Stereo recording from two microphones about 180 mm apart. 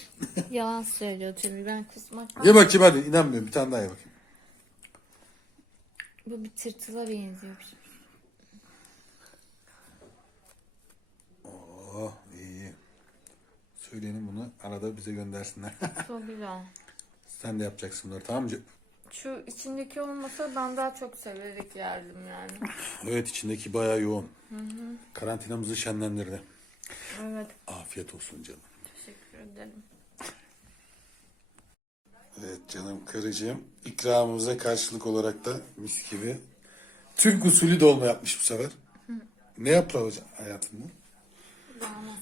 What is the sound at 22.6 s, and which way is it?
Speech, centre (ahead or behind).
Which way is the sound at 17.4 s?
15° left (ahead or behind).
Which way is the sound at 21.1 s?
20° right (ahead or behind).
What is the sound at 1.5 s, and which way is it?
Speech, 55° right (ahead or behind).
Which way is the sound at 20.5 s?
15° right (ahead or behind).